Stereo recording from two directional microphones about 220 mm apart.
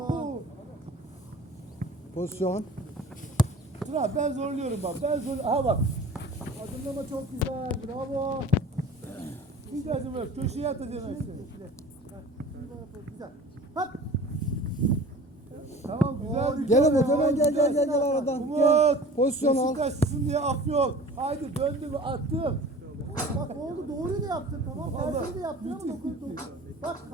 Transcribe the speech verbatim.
Pozisyon. Dur abi ben zorluyorum bak. Ben zor. Ha bak. Adımlama çok güzel. Bravo. Güzel demek. Köşeye at demeksin. Güzel. Hop. Tamam güzel. Gel Umut hemen gel gel gel gel aradan. Umut. Gel. Pozisyon al. Beşiktaşlısın diye af yok. Haydi döndüm attım. Bak oldu doğruyu da yaptın tamam. Tersini de yaptın ama dokun. Bak.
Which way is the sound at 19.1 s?
30° left (ahead or behind).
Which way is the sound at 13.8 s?
15° right (ahead or behind).